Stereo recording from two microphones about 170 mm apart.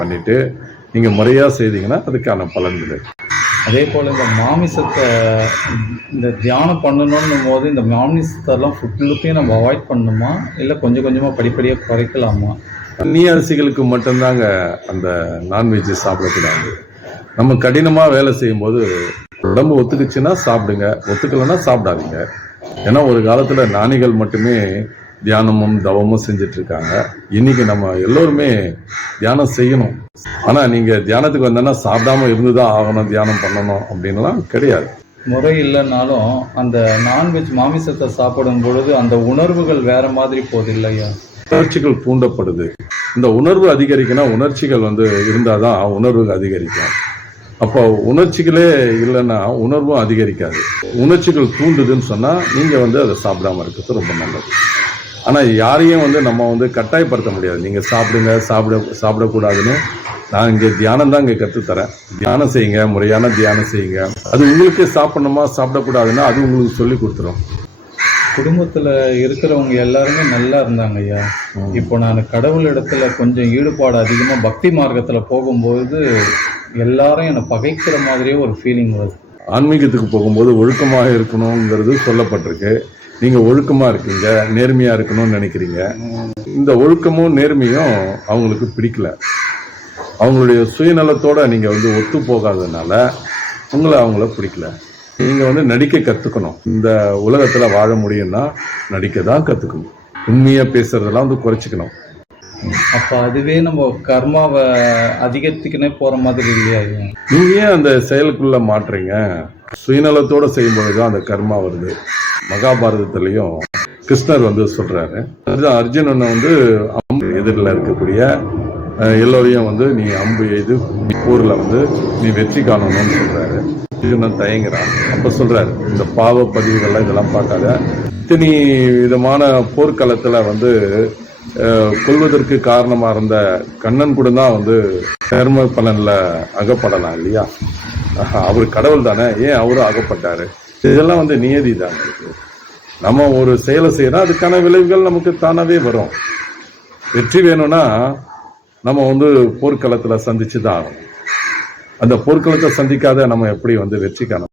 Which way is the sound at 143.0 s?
15° right (ahead or behind).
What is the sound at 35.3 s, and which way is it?
A man's voice, 65° left (ahead or behind).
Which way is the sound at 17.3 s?
15° right (ahead or behind).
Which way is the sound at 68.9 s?
65° left (ahead or behind).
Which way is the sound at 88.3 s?
15° right (ahead or behind).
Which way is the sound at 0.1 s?
15° right (ahead or behind).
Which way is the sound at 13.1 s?
15° right (ahead or behind).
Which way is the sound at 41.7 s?
15° right (ahead or behind).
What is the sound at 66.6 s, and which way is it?
Speech, 20° right (ahead or behind).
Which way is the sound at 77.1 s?
65° left (ahead or behind).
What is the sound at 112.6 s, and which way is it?
A man's voice, 15° right (ahead or behind).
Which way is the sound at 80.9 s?
15° right (ahead or behind).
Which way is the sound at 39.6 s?
65° left (ahead or behind).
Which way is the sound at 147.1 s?
10° right (ahead or behind).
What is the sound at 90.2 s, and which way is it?
Speech, 10° right (ahead or behind).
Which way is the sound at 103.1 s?
70° left (ahead or behind).